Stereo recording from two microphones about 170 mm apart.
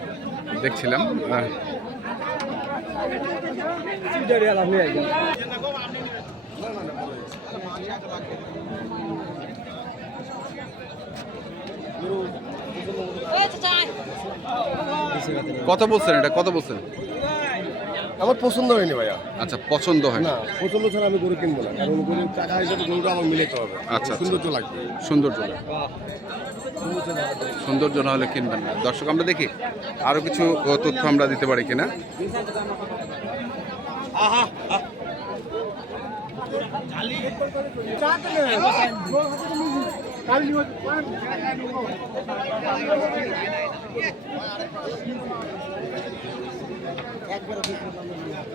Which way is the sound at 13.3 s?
35° right (ahead or behind).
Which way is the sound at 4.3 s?
45° right (ahead or behind).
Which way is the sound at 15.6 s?
Centre (ahead or behind).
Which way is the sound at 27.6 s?
5° right (ahead or behind).